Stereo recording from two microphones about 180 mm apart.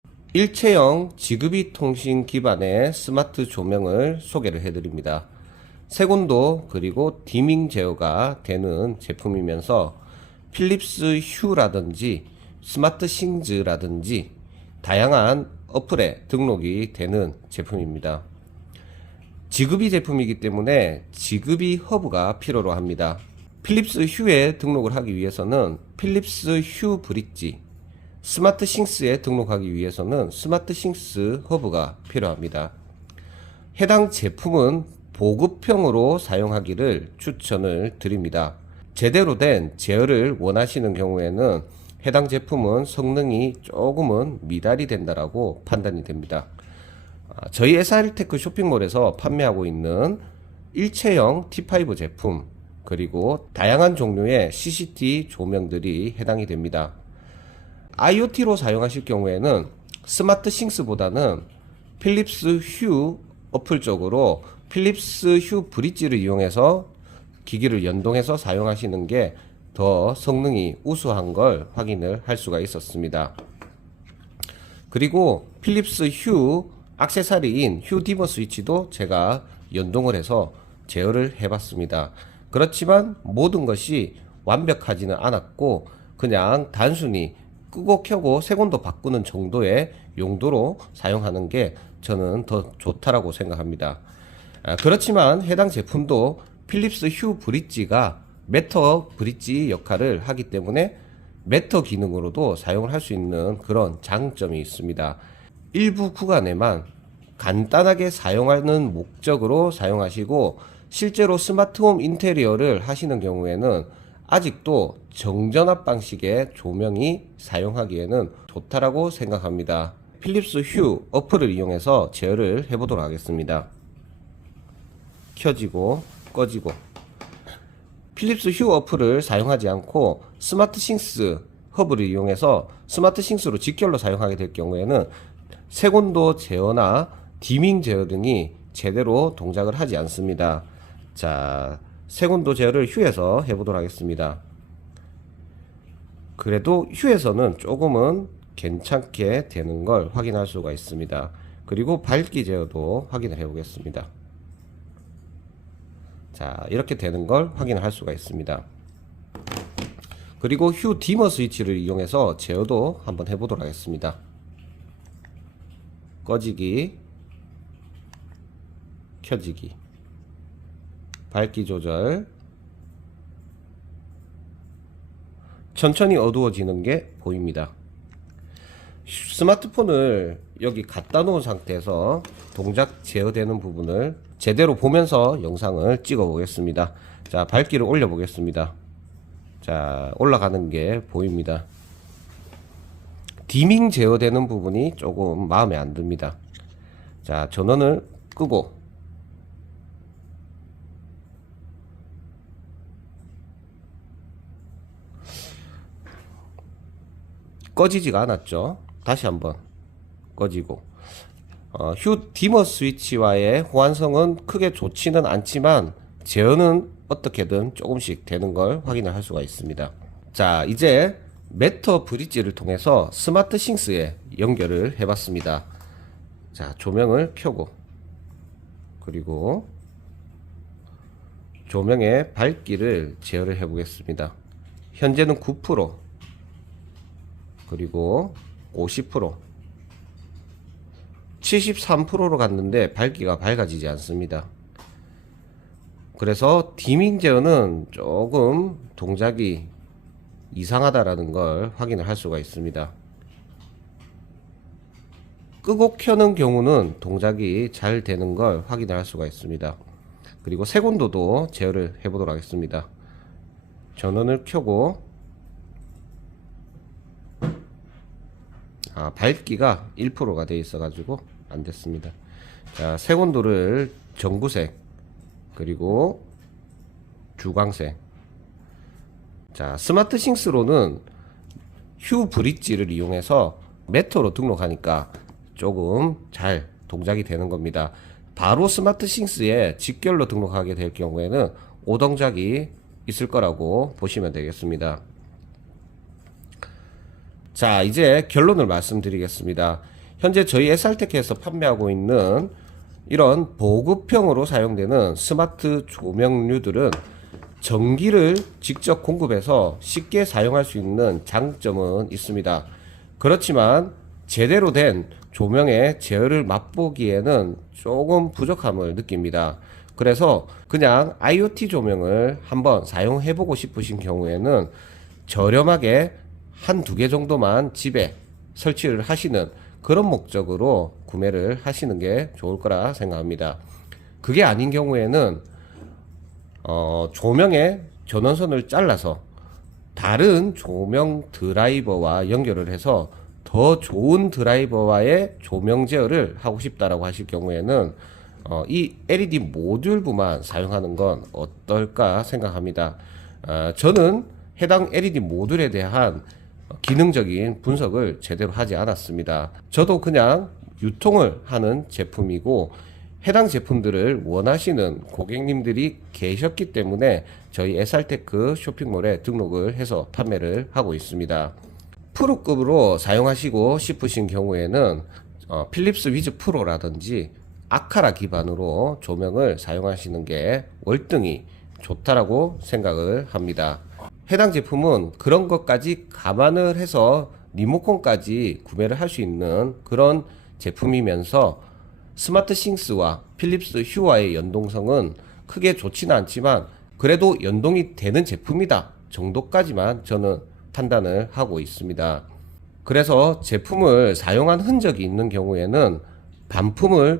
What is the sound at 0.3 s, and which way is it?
Speech, 35° right (ahead or behind).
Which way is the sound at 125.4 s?
45° right (ahead or behind).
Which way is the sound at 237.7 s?
55° right (ahead or behind).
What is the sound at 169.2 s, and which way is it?
Speech, 35° right (ahead or behind).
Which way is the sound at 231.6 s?
60° right (ahead or behind).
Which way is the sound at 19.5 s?
40° right (ahead or behind).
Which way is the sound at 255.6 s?
55° right (ahead or behind).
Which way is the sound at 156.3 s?
40° right (ahead or behind).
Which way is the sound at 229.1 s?
55° right (ahead or behind).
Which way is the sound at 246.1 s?
60° right (ahead or behind).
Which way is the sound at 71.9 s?
45° right (ahead or behind).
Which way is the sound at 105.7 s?
40° right (ahead or behind).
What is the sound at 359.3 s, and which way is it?
Speech, 55° right (ahead or behind).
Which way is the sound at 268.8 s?
60° right (ahead or behind).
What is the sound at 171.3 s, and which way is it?
Speech, 35° right (ahead or behind).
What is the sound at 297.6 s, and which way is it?
Speech, 45° right (ahead or behind).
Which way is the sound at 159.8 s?
35° right (ahead or behind).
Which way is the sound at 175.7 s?
50° right (ahead or behind).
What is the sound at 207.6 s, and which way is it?
Speech, 60° right (ahead or behind).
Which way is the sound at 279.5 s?
60° right (ahead or behind).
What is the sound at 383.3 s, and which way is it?
Speech, 50° right (ahead or behind).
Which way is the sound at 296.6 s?
55° right (ahead or behind).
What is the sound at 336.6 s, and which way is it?
Speech, 50° right (ahead or behind).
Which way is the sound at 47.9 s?
45° right (ahead or behind).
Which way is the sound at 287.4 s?
50° right (ahead or behind).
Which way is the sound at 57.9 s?
40° right (ahead or behind).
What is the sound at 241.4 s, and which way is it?
Speech, 60° right (ahead or behind).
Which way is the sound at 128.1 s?
40° right (ahead or behind).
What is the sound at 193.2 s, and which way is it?
Speech, 45° right (ahead or behind).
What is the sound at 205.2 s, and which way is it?
Gasp, 60° right (ahead or behind).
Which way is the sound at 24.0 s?
40° right (ahead or behind).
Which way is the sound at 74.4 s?
40° right (ahead or behind).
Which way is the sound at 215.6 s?
45° right (ahead or behind).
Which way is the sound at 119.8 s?
35° right (ahead or behind).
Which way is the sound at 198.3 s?
20° right (ahead or behind).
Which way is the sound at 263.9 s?
60° right (ahead or behind).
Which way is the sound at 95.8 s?
40° right (ahead or behind).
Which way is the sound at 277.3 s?
60° right (ahead or behind).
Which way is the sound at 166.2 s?
40° right (ahead or behind).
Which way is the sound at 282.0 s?
40° right (ahead or behind).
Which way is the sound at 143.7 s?
45° right (ahead or behind).